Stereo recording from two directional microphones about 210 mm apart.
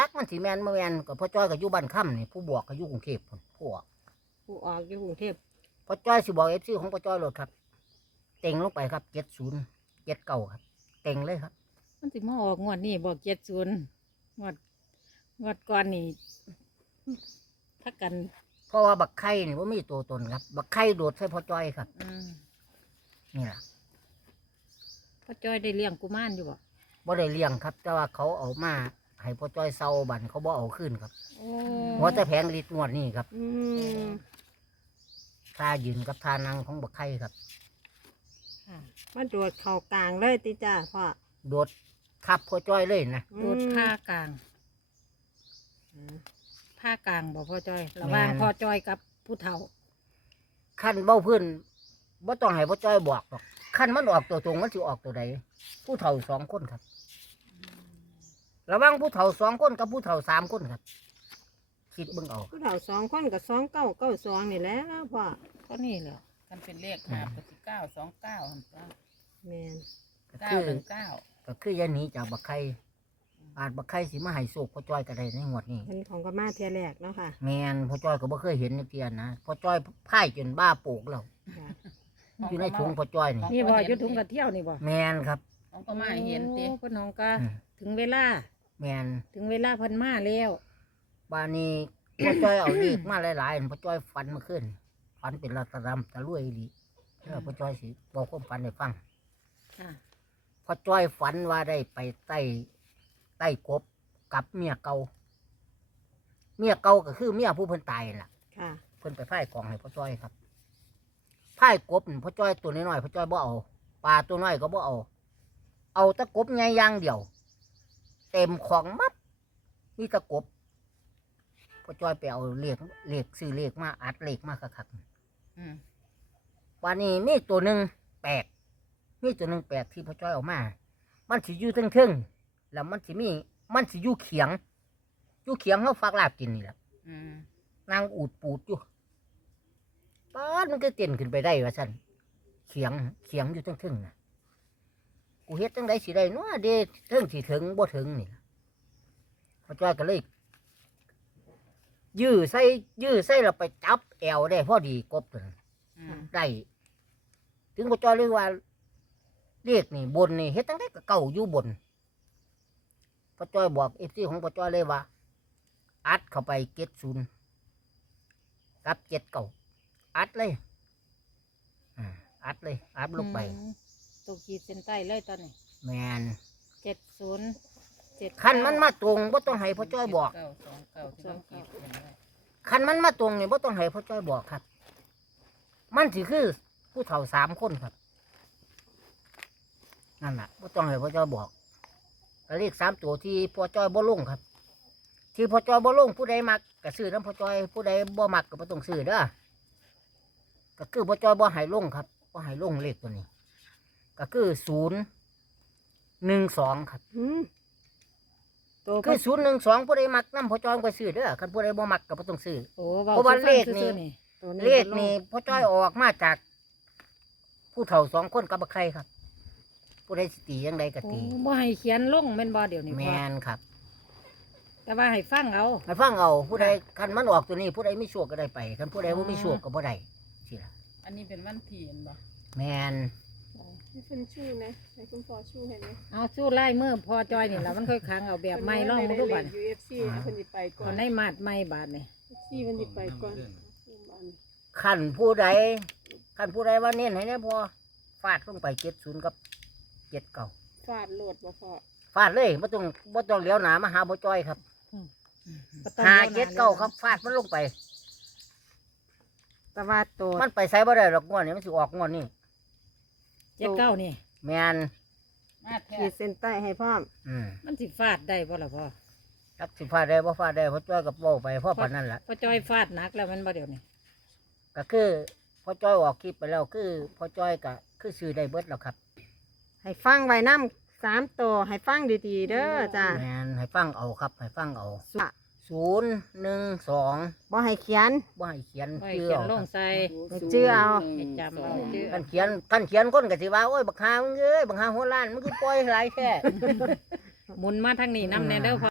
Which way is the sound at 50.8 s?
10° right (ahead or behind).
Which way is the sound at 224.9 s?
40° left (ahead or behind).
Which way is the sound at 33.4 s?
40° right (ahead or behind).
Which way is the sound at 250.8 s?
45° right (ahead or behind).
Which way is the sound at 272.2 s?
40° left (ahead or behind).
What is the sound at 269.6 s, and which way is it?
Speech, 5° right (ahead or behind).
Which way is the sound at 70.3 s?
45° left (ahead or behind).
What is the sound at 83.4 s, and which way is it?
Speech, 45° left (ahead or behind).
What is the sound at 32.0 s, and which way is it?
Speech, 10° right (ahead or behind).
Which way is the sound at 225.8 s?
10° right (ahead or behind).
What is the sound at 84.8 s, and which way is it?
Speech, 10° right (ahead or behind).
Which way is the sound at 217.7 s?
10° right (ahead or behind).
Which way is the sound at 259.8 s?
15° right (ahead or behind).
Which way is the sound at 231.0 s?
45° left (ahead or behind).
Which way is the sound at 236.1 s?
45° left (ahead or behind).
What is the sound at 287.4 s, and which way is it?
A woman's voice, 15° right (ahead or behind).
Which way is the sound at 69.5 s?
45° right (ahead or behind).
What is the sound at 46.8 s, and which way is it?
Speech, 40° left (ahead or behind).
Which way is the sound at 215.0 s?
15° right (ahead or behind).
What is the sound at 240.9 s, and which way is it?
Speech, 45° left (ahead or behind).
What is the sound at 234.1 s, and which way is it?
Speech, 45° right (ahead or behind).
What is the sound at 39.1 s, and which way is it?
Speech, 40° right (ahead or behind).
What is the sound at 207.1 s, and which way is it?
Cricket, 25° right (ahead or behind).